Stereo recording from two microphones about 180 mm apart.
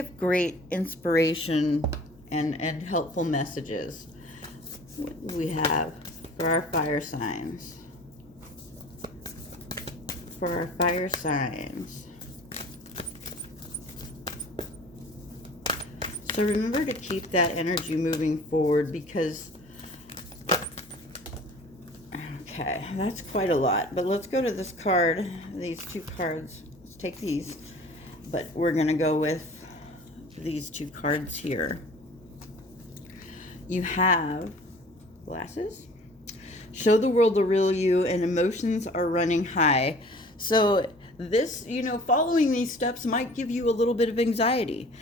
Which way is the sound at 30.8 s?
35° left (ahead or behind).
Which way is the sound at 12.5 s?
35° left (ahead or behind).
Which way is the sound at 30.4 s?
30° left (ahead or behind).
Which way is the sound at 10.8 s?
45° left (ahead or behind).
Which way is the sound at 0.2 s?
5° left (ahead or behind).